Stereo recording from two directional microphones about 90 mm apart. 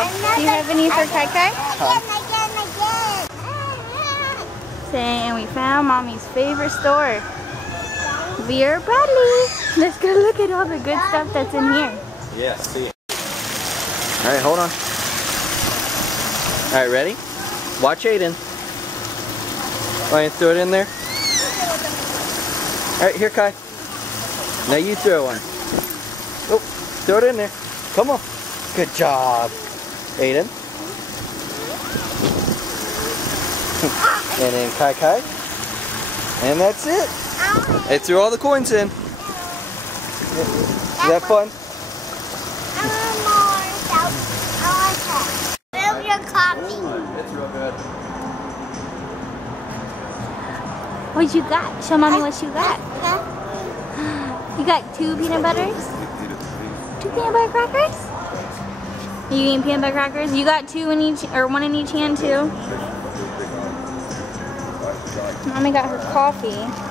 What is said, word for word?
Do you have any for Kai Kai? Again, again, again. And we found Mommy's favorite store. Vera Bradley. Let's go look at all the good stuff that's in here. Yeah, see. All right, hold on. All right, ready? Watch Aiden. Ryan, throw it in there. All right, here, Kai. Now you throw one. Oh, throw it in there. Come on. Good job, Aiden. And then Kai Kai. And that's it. I threw all the coins in. Is that fun? I want more. I want your coffee. It's real good. What you got? Show Mommy what you got. You got two peanut butters? Two peanut butter crackers? You eating peanut butter crackers? You got two in each, or one in each hand too? Mommy got her coffee.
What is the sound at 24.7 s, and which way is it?
Speech, 30° left (ahead or behind).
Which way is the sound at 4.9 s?
10° left (ahead or behind).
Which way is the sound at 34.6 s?
15° left (ahead or behind).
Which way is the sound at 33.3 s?
45° left (ahead or behind).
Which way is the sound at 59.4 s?
10° left (ahead or behind).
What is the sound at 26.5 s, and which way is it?
Speech, 30° left (ahead or behind).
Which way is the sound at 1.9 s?
35° left (ahead or behind).